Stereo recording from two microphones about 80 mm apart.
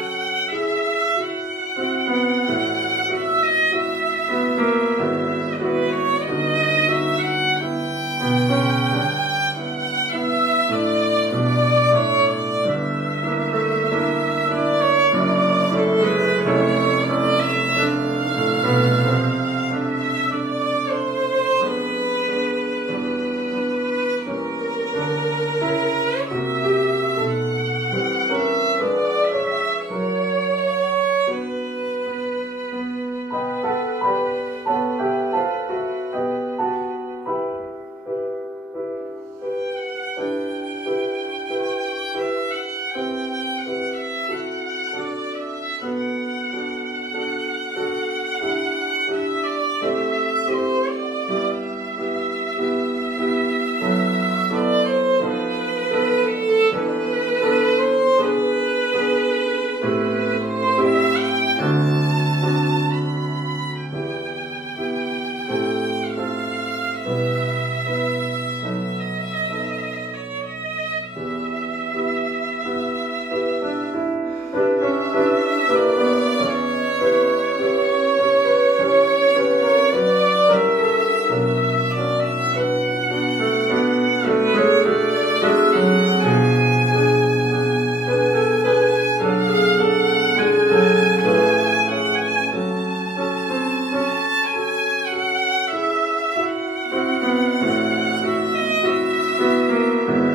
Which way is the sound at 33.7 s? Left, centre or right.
Right.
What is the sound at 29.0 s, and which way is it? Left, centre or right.
Music, right.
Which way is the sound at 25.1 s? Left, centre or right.
Left.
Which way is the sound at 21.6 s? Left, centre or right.
Right.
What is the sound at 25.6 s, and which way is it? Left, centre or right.
Music, right.